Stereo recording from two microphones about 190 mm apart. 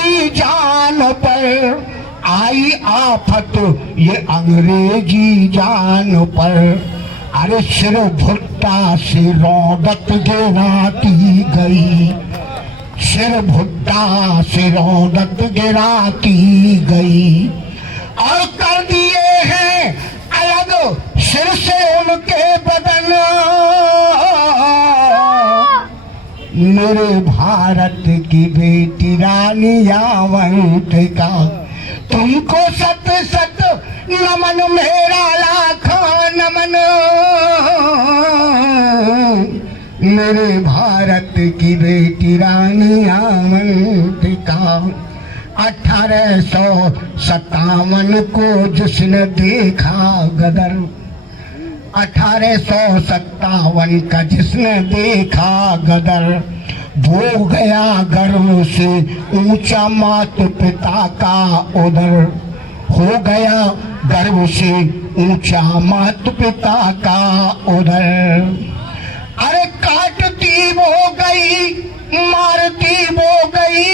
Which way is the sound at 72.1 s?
40° right (ahead or behind).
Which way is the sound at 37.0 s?
50° right (ahead or behind).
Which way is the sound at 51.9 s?
55° right (ahead or behind).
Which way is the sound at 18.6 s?
40° right (ahead or behind).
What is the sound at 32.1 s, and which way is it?
A man's voice, 40° right (ahead or behind).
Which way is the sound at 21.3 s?
40° right (ahead or behind).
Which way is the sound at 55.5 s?
40° right (ahead or behind).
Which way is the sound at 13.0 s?
40° right (ahead or behind).